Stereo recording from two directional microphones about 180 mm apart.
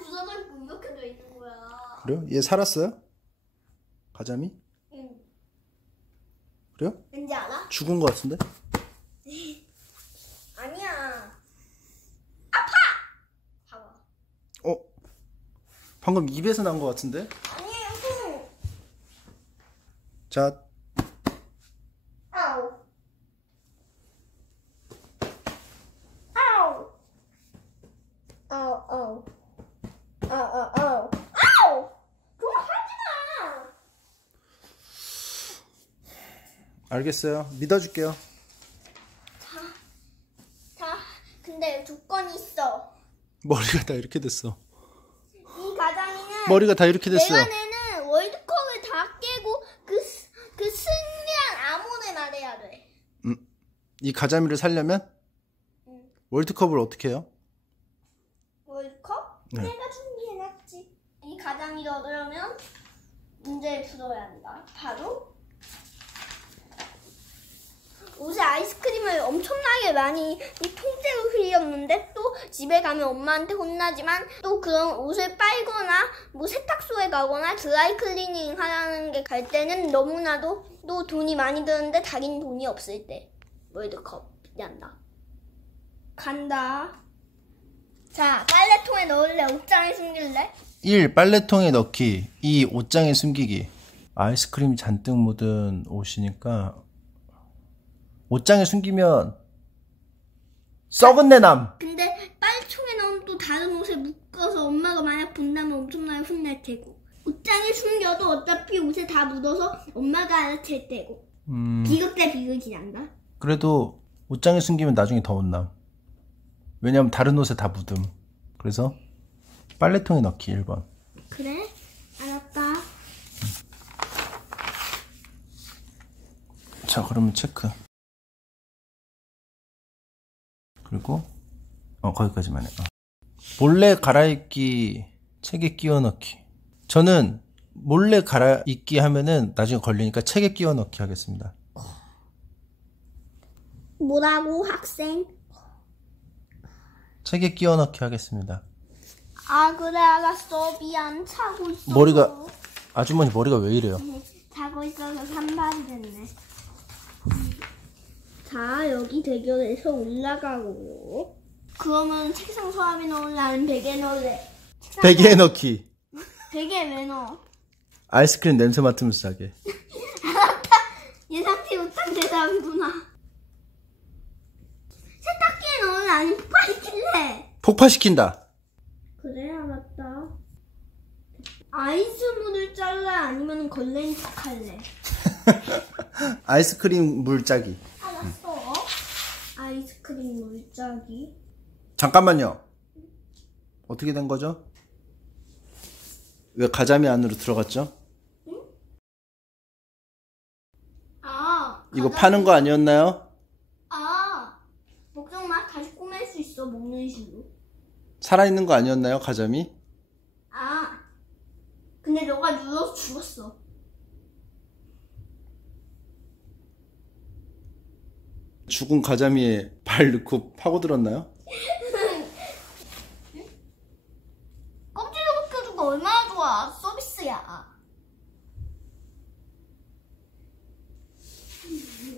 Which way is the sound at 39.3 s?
5° left (ahead or behind).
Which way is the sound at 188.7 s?
Centre (ahead or behind).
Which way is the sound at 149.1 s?
Centre (ahead or behind).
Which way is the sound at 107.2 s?
55° right (ahead or behind).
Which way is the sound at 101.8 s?
60° right (ahead or behind).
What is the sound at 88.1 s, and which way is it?
A woman's voice, 55° right (ahead or behind).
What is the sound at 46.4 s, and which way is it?
Speech, centre (ahead or behind).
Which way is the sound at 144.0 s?
15° right (ahead or behind).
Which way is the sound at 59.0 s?
Centre (ahead or behind).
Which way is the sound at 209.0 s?
Centre (ahead or behind).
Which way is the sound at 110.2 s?
60° right (ahead or behind).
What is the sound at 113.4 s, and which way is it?
Speech, centre (ahead or behind).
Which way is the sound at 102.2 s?
60° right (ahead or behind).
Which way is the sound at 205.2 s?
15° left (ahead or behind).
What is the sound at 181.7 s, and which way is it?
A woman's voice, centre (ahead or behind).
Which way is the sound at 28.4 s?
35° left (ahead or behind).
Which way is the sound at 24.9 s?
20° right (ahead or behind).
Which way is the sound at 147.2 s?
Centre (ahead or behind).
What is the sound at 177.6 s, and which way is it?
Speech, 5° right (ahead or behind).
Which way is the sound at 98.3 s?
Centre (ahead or behind).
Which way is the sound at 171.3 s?
Centre (ahead or behind).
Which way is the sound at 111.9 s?
55° right (ahead or behind).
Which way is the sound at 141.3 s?
15° right (ahead or behind).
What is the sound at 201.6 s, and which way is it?
Speech, centre (ahead or behind).